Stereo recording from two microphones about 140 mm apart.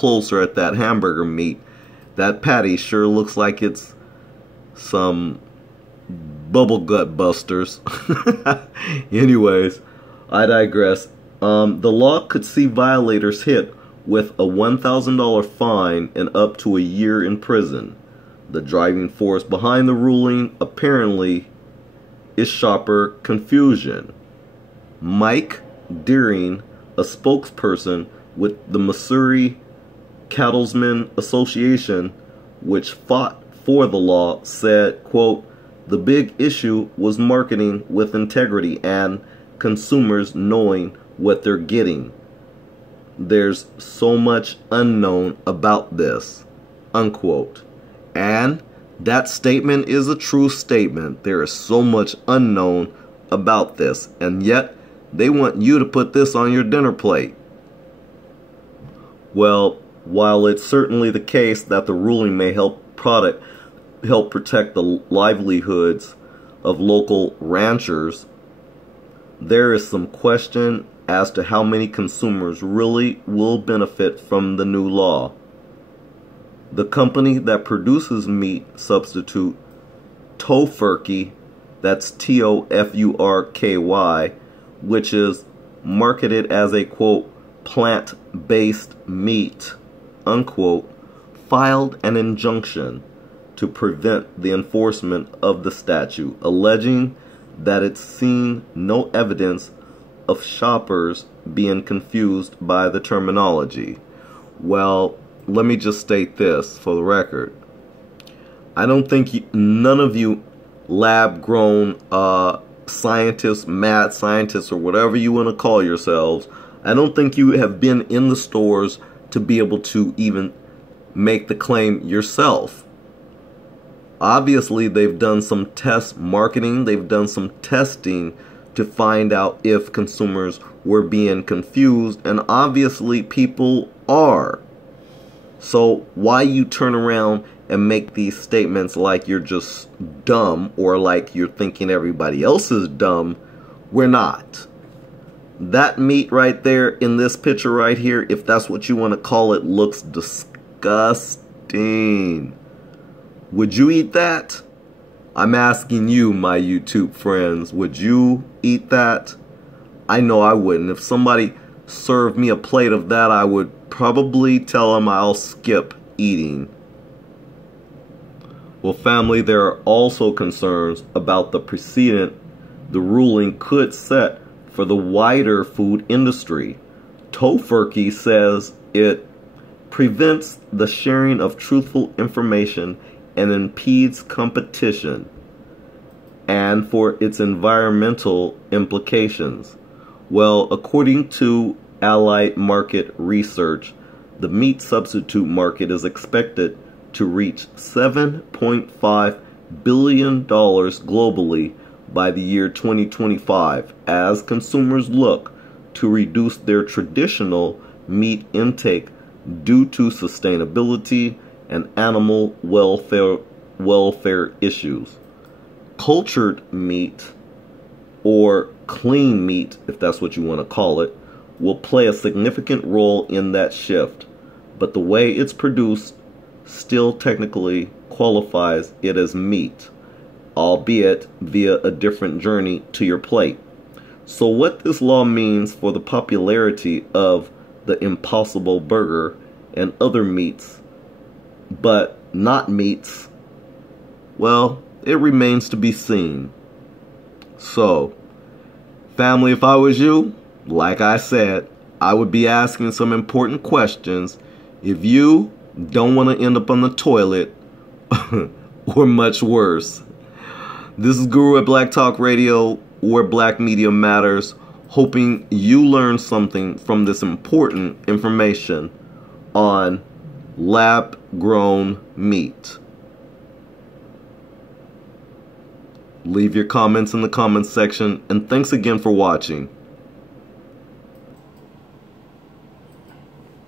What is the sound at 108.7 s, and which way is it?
Speech, 15° left (ahead or behind).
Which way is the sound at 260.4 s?
10° left (ahead or behind).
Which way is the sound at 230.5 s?
15° left (ahead or behind).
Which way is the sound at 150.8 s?
15° left (ahead or behind).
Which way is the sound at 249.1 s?
10° left (ahead or behind).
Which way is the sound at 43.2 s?
20° left (ahead or behind).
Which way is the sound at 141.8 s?
10° left (ahead or behind).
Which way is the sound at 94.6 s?
15° left (ahead or behind).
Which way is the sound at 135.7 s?
15° left (ahead or behind).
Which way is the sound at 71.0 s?
15° left (ahead or behind).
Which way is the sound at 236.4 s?
15° left (ahead or behind).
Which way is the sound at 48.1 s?
Centre (ahead or behind).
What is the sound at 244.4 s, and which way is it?
Speech, 10° left (ahead or behind).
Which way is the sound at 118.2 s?
10° left (ahead or behind).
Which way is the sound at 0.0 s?
5° left (ahead or behind).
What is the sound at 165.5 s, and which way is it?
Speech, 10° left (ahead or behind).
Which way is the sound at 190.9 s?
20° left (ahead or behind).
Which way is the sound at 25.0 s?
10° left (ahead or behind).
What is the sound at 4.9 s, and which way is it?
Speech, 10° left (ahead or behind).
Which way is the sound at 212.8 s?
15° left (ahead or behind).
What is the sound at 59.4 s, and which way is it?
Speech, 15° left (ahead or behind).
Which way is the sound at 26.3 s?
20° left (ahead or behind).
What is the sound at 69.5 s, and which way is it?
Speech, 20° left (ahead or behind).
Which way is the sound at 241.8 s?
15° left (ahead or behind).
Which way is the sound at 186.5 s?
15° left (ahead or behind).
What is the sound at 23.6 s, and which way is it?
Speech, 20° left (ahead or behind).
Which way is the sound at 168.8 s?
5° left (ahead or behind).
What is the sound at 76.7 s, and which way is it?
Speech, 15° left (ahead or behind).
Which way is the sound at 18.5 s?
20° left (ahead or behind).